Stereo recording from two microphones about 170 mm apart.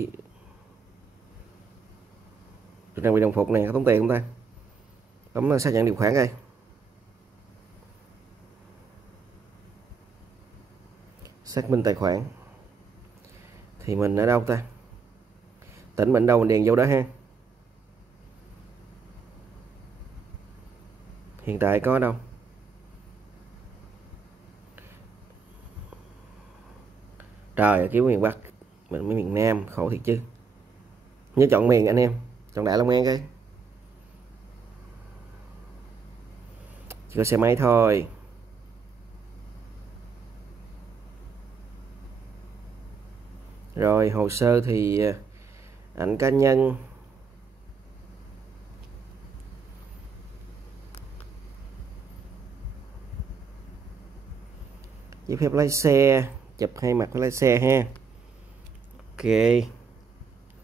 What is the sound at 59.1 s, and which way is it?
Speech, 5° right (ahead or behind).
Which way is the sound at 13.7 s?
15° right (ahead or behind).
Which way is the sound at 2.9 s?
15° right (ahead or behind).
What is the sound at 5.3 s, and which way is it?
A man's voice, 15° right (ahead or behind).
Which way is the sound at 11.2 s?
20° right (ahead or behind).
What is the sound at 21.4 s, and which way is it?
Speech, 15° right (ahead or behind).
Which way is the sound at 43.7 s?
15° right (ahead or behind).